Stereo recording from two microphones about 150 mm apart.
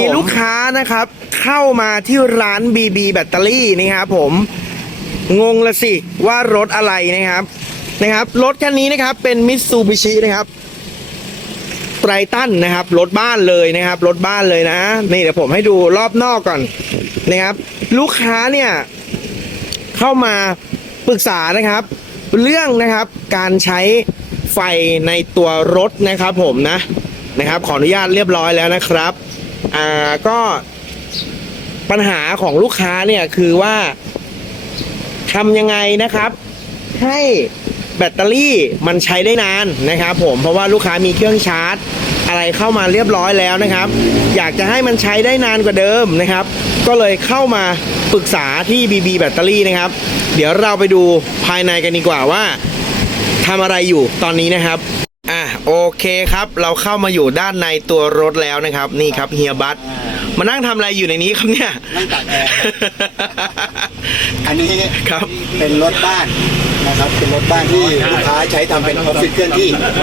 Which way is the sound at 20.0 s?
15° left (ahead or behind).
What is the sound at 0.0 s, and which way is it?
Speech, 10° left (ahead or behind).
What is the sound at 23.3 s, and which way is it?
Speech, 20° left (ahead or behind).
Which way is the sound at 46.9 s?
5° left (ahead or behind).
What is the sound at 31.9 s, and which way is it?
Speech, 10° left (ahead or behind).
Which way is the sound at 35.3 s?
5° left (ahead or behind).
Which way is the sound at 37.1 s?
20° left (ahead or behind).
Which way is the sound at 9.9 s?
20° right (ahead or behind).